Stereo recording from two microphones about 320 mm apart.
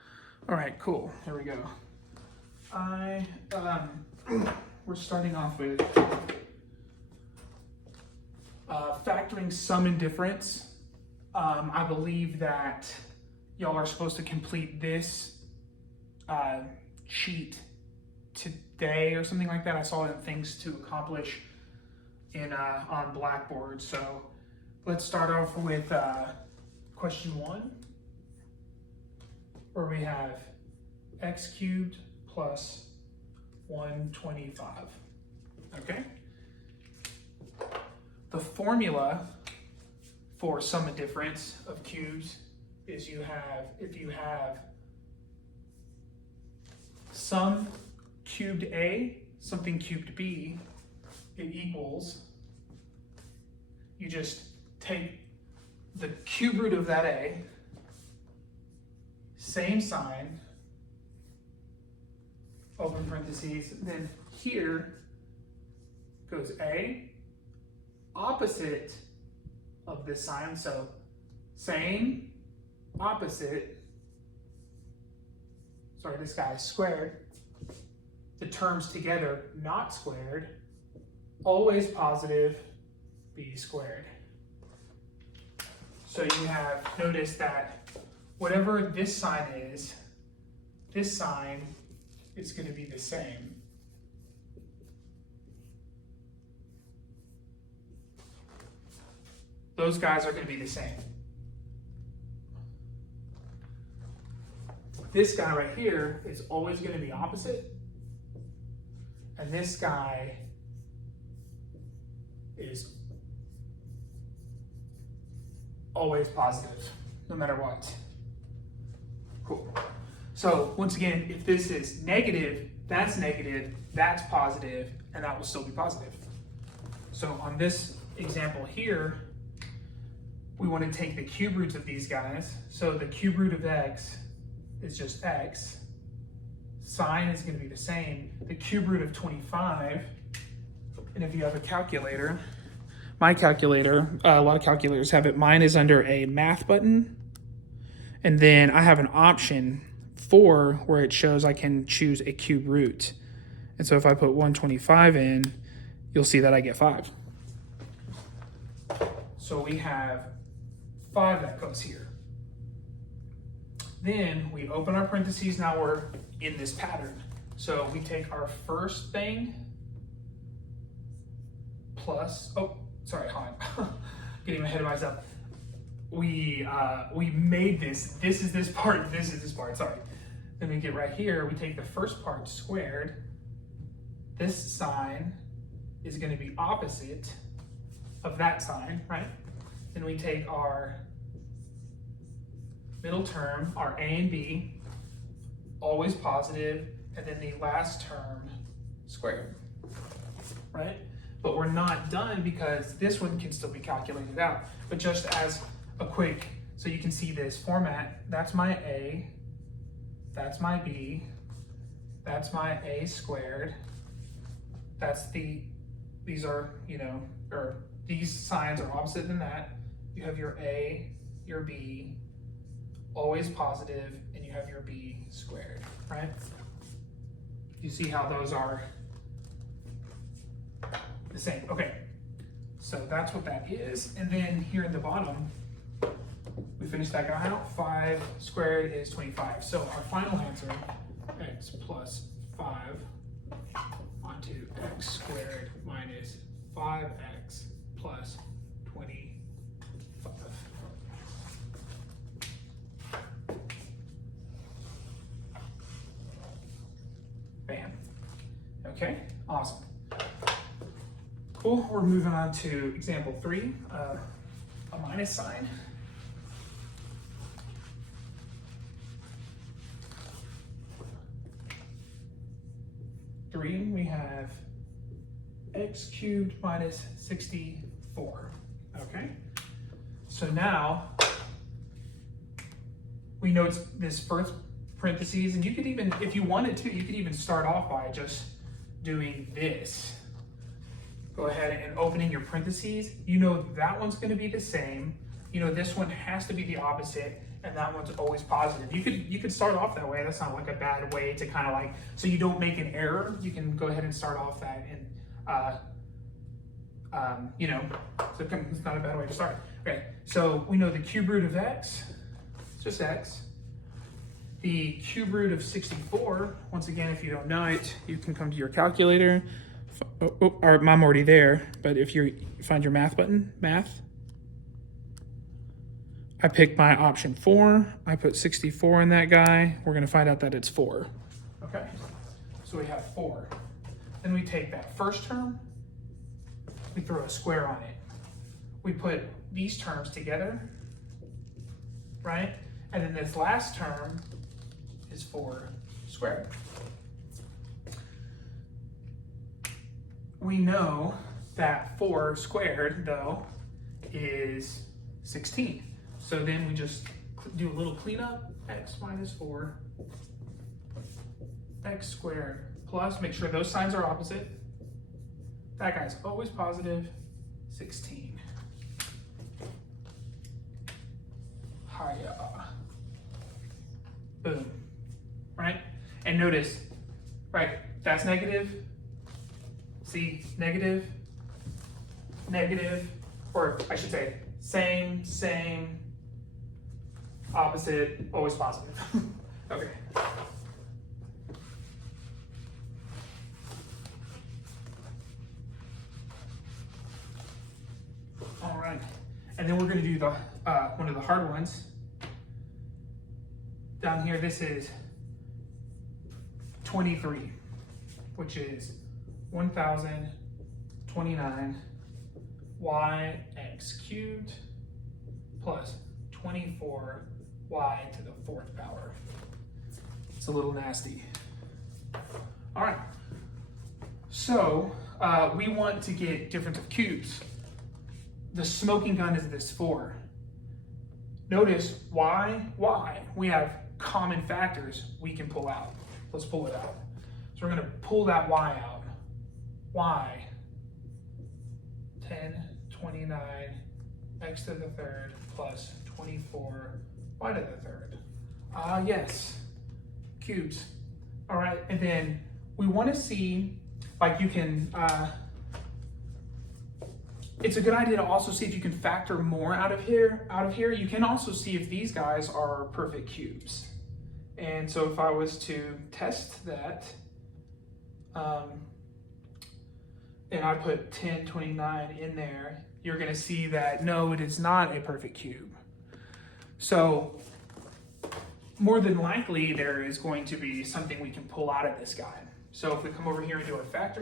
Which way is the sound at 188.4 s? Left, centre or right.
Centre.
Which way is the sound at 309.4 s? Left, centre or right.
Centre.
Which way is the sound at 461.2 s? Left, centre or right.
Centre.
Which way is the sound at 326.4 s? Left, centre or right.
Right.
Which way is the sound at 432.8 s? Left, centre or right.
Centre.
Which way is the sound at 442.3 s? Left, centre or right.
Centre.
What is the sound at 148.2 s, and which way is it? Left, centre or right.
Speech, right.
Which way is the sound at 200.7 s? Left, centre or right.
Centre.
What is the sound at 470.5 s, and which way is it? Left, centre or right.
Speech, centre.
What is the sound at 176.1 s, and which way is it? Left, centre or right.
Speech, centre.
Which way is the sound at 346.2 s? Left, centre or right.
Centre.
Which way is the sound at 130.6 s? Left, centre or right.
Centre.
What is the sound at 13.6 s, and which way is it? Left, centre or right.
Speech, centre.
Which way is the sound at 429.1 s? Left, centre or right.
Centre.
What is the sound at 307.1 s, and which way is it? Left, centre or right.
A man's voice, centre.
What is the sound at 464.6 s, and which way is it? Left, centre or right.
Speech, centre.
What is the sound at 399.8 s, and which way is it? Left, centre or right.
Speech, centre.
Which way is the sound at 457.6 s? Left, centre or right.
Centre.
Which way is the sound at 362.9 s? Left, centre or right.
Centre.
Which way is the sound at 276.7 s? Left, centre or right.
Centre.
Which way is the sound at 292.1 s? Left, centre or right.
Centre.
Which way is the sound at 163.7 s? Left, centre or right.
Centre.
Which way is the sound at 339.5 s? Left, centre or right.
Centre.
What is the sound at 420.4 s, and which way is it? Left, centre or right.
Speech, centre.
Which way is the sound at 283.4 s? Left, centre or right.
Centre.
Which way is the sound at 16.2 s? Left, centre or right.
Centre.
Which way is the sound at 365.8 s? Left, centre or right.
Centre.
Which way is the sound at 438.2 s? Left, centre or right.
Centre.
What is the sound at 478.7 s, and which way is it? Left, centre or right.
Speech, centre.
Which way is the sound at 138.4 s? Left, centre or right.
Centre.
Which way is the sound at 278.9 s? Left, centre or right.
Centre.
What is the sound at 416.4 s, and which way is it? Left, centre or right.
A man's voice, centre.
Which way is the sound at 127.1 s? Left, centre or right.
Centre.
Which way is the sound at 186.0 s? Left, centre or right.
Centre.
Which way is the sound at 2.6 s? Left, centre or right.
Centre.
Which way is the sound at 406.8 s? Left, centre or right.
Centre.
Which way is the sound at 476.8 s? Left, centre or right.
Centre.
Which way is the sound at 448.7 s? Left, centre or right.
Centre.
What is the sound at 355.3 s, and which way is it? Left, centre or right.
Speech, centre.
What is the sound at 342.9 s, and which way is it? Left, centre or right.
Speech, centre.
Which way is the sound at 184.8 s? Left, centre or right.
Centre.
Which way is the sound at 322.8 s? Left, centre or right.
Right.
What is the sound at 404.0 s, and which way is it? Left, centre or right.
Speech, centre.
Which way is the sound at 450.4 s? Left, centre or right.
Centre.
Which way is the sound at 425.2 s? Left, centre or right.
Centre.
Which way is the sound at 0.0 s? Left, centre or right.
Centre.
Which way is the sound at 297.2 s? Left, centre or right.
Centre.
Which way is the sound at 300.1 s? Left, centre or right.
Centre.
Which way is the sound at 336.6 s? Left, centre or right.
Centre.